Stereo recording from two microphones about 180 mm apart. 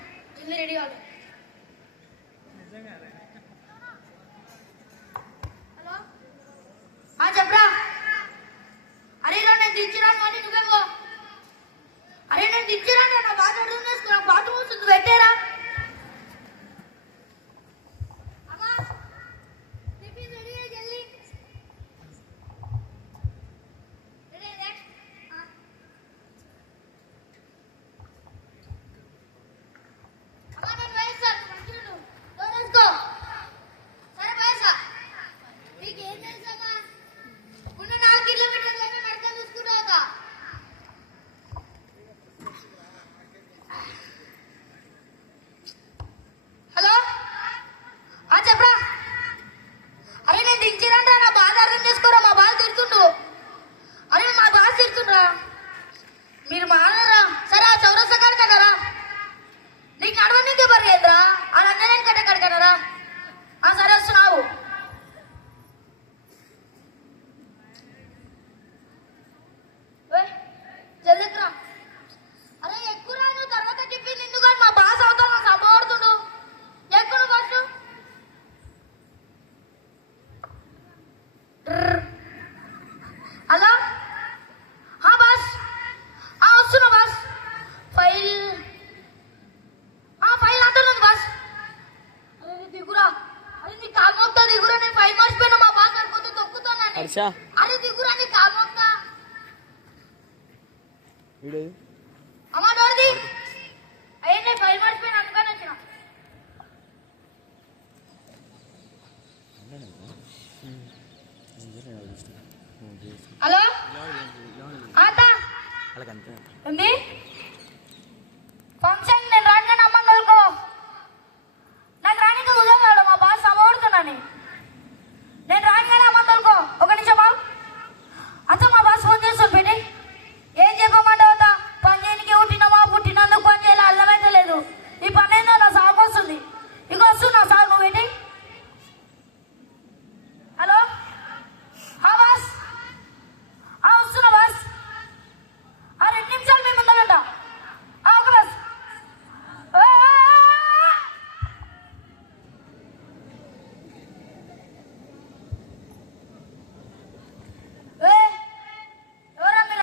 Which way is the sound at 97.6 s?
65° right (ahead or behind).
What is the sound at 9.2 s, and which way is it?
A woman's voice, 65° right (ahead or behind).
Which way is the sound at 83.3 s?
70° right (ahead or behind).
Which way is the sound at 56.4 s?
60° right (ahead or behind).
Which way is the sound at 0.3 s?
60° right (ahead or behind).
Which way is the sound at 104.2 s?
75° right (ahead or behind).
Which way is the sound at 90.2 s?
70° right (ahead or behind).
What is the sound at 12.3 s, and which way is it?
A woman's voice, 65° right (ahead or behind).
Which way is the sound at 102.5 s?
85° right.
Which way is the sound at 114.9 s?
65° right (ahead or behind).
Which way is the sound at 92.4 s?
70° right (ahead or behind).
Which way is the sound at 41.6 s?
50° right (ahead or behind).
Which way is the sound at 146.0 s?
70° right (ahead or behind).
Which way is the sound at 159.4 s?
70° right (ahead or behind).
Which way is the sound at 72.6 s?
65° right (ahead or behind).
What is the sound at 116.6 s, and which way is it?
Speech, 65° right (ahead or behind).